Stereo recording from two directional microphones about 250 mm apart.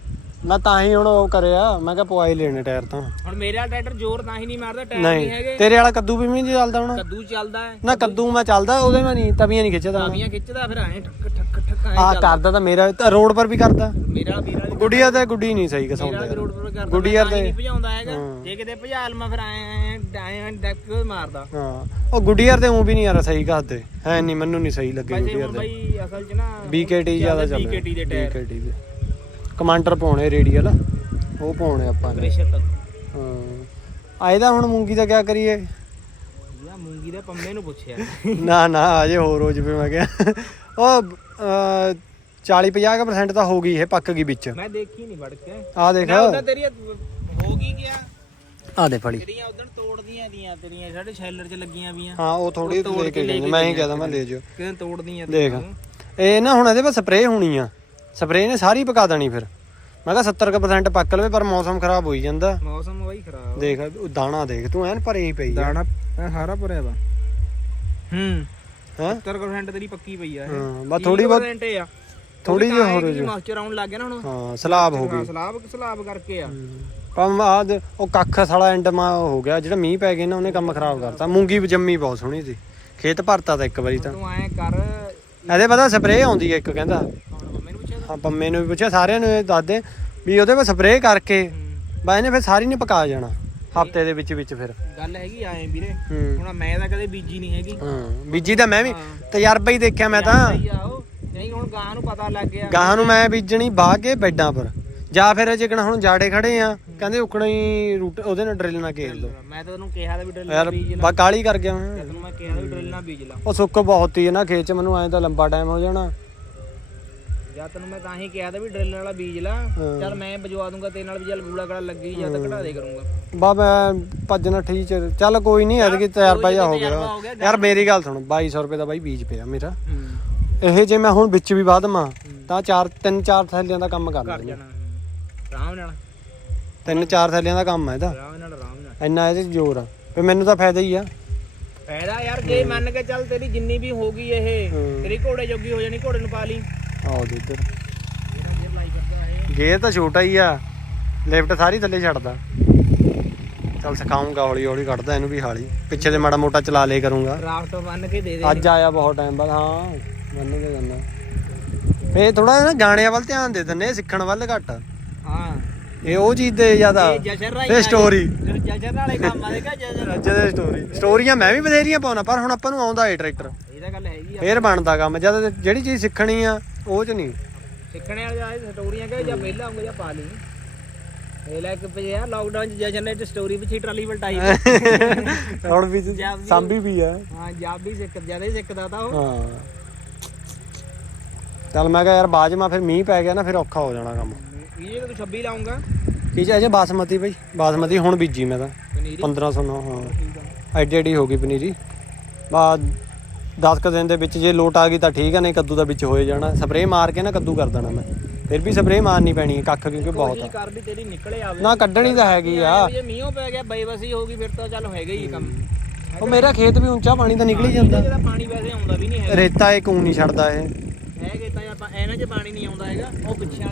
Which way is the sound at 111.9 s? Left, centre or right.
Centre.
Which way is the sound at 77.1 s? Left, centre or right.
Centre.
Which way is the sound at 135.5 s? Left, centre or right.
Centre.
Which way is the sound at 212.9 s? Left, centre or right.
Centre.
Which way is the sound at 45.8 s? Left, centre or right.
Centre.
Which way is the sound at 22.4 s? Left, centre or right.
Centre.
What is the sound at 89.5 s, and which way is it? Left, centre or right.
Speech, centre.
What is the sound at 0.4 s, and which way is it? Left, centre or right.
A man's voice, centre.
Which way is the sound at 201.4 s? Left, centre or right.
Centre.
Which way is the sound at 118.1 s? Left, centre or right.
Centre.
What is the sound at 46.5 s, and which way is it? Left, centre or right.
Speech, right.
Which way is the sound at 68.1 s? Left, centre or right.
Centre.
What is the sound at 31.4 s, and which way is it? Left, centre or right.
A man's voice, centre.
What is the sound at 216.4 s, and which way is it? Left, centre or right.
Speech, left.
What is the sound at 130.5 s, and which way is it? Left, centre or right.
Speech, centre.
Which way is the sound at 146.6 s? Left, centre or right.
Left.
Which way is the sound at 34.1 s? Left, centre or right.
Centre.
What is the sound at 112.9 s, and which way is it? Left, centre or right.
Speech, centre.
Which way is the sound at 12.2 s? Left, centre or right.
Centre.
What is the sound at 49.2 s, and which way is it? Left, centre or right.
A man's voice, right.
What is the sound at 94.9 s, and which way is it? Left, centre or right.
Speech, centre.